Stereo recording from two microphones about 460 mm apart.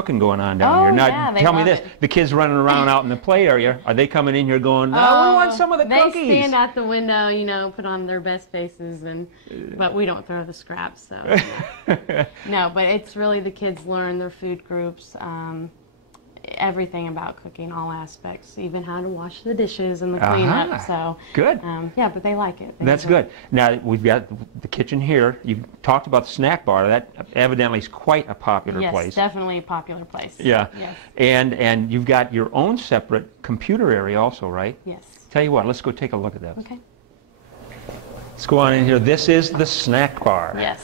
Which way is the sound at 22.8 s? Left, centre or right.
Right.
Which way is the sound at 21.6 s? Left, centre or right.
Left.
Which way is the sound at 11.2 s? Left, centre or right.
Right.